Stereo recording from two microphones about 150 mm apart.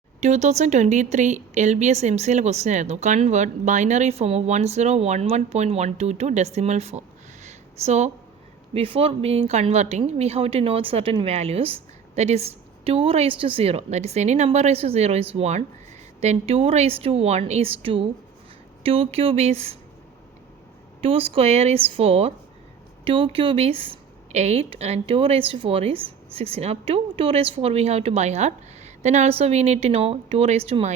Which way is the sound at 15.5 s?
45° right (ahead or behind).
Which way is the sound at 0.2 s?
50° right (ahead or behind).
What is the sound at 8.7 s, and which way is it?
Speech, 40° right (ahead or behind).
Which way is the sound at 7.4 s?
50° right (ahead or behind).